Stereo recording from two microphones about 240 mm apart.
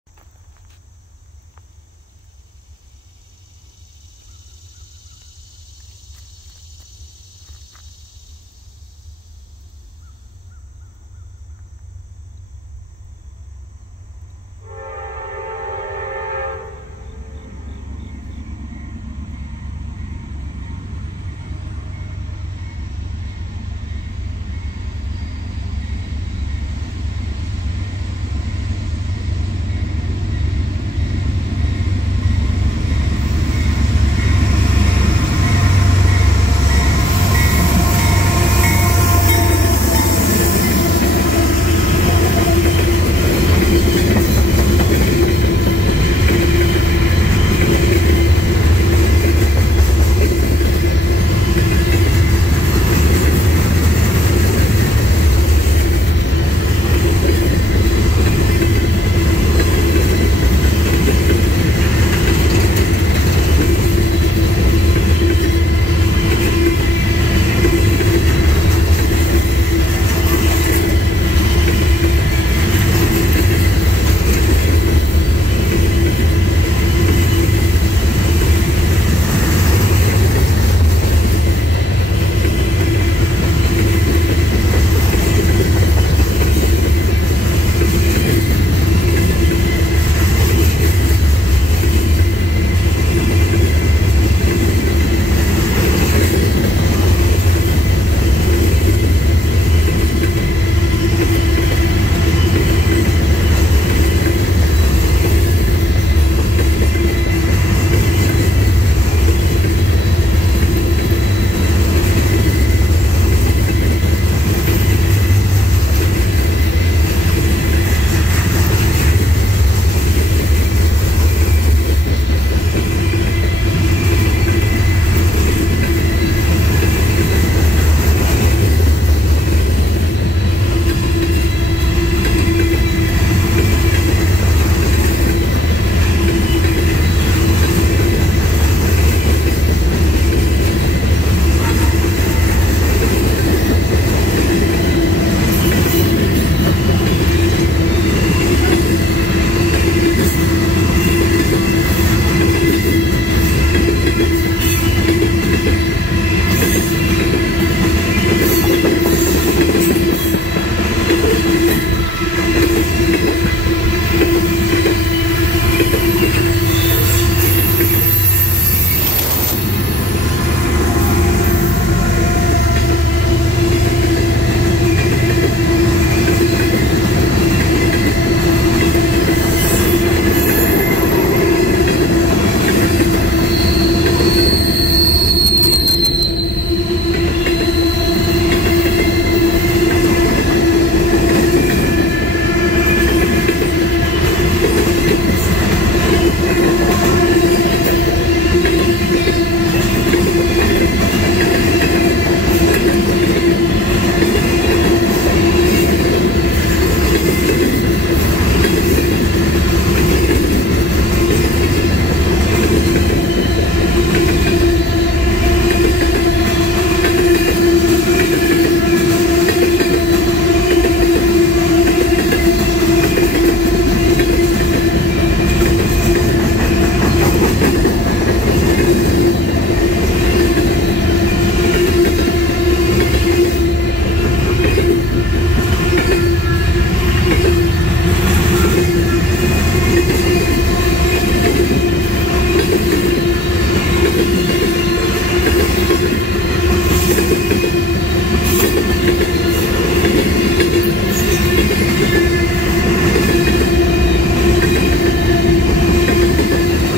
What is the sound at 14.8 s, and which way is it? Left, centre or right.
Train, right.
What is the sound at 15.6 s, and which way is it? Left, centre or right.
Train, right.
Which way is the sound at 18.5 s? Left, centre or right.
Right.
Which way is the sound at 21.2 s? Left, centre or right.
Right.